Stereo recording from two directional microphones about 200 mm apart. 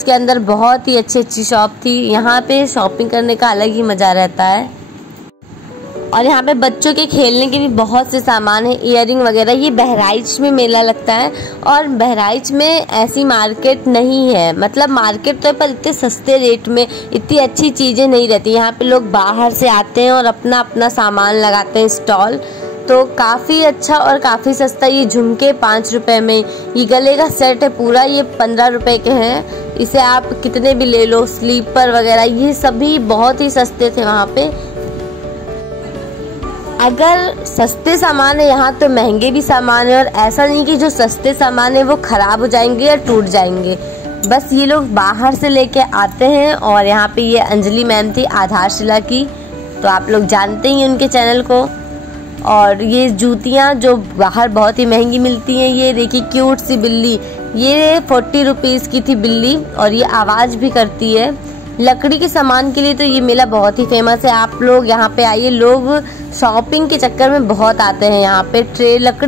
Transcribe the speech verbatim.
इसके अंदर बहुत ही अच्छी अच्छी शॉप थी। यहाँ पे शॉपिंग करने का अलग ही मज़ा रहता है। और यहाँ पे बच्चों के खेलने के भी बहुत से सामान है, इयररिंग वगैरह। ये बहराइच में मेला लगता है और बहराइच में ऐसी मार्केट नहीं है, मतलब मार्केट तो है पर इतने सस्ते रेट में इतनी अच्छी चीज़ें नहीं रहती। यहाँ पे लोग बाहर से आते हैं और अपना अपना सामान लगाते हैं स्टॉल, तो काफ़ी अच्छा और काफ़ी सस्ता। ये झुमके पाँच रुपए में, ये गले का सेट है पूरा, ये पंद्रह रुपए के हैं। इसे आप कितने भी ले लो, स्लीपर वगैरह ये सभी बहुत ही सस्ते थे वहाँ पे। अगर सस्ते सामान है यहाँ तो महंगे भी सामान है, और ऐसा नहीं कि जो सस्ते सामान है वो ख़राब हो जाएंगे या टूट जाएंगे। बस ये लोग बाहर से लेके आते हैं। और यहाँ पे ये अंजलि मैम थी आधारशिला की, तो आप लोग जानते ही उनके चैनल को। और ये जूतियाँ जो बाहर बहुत ही महंगी मिलती हैं, ये देखिए क्यूट सी बिल्ली, ये फोर्टी रुपीज़ की थी बिल्ली और ये आवाज़ भी करती है। लकड़ी के सामान के लिए तो ये मेला बहुत ही फेमस है। आप लोग यहाँ पे आइए, लोग शॉपिंग के चक्कर में बहुत आते हैं यहाँ पे। ट्रे लकड़ी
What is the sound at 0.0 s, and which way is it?
A woman's voice, 20° left (ahead or behind).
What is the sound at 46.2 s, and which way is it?
A woman's voice, 10° left (ahead or behind).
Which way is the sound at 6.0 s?
30° left (ahead or behind).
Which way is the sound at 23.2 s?
15° left (ahead or behind).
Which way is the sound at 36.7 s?
35° left (ahead or behind).